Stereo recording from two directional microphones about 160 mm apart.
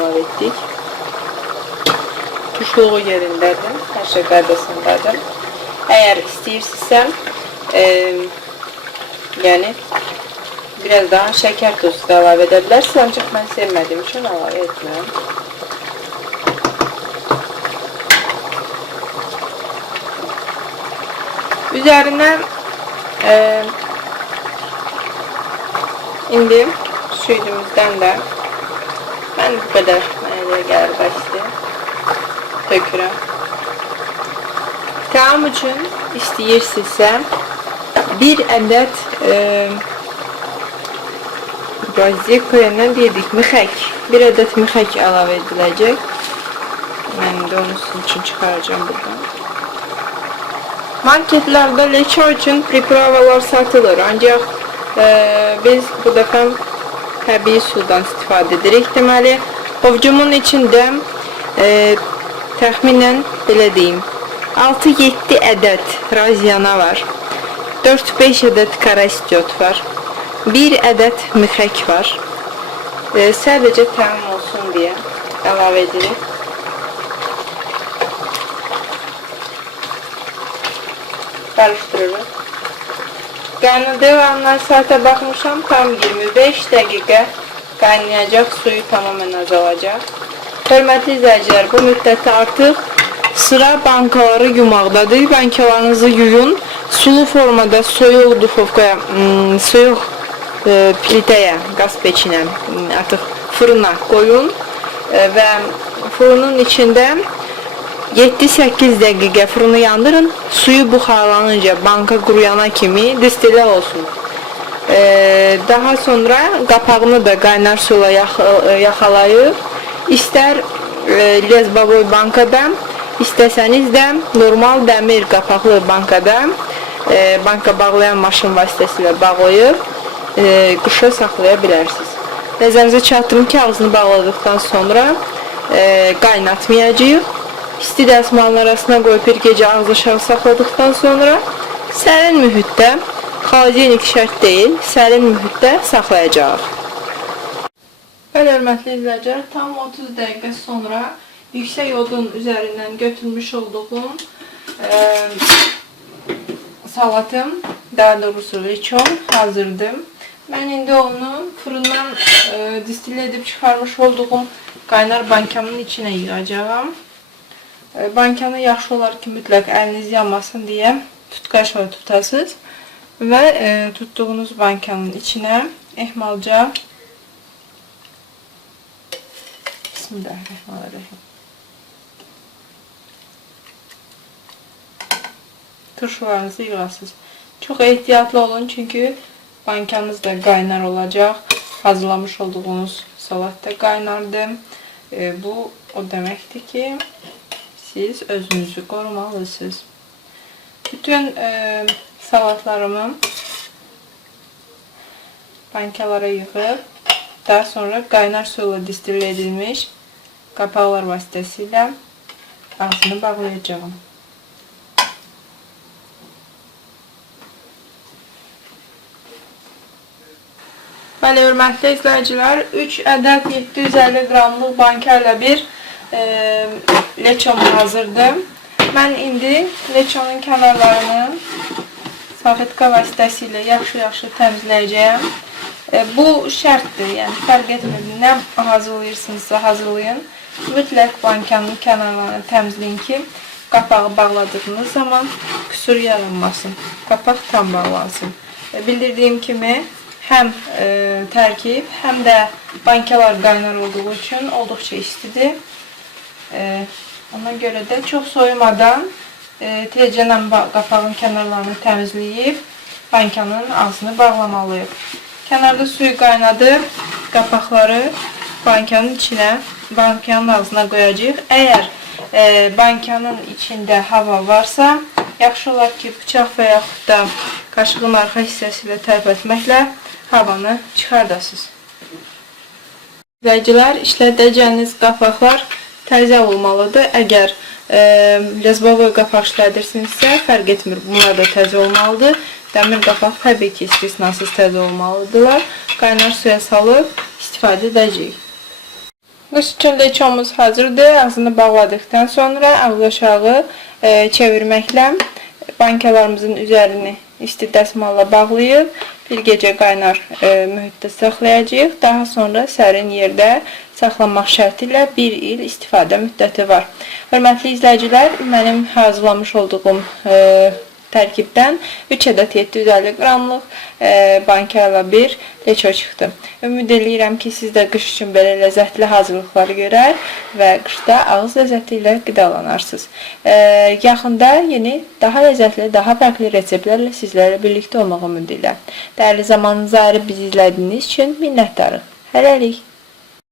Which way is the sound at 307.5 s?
40° left (ahead or behind).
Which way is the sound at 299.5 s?
30° left (ahead or behind).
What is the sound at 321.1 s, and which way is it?
Speech, 45° left (ahead or behind).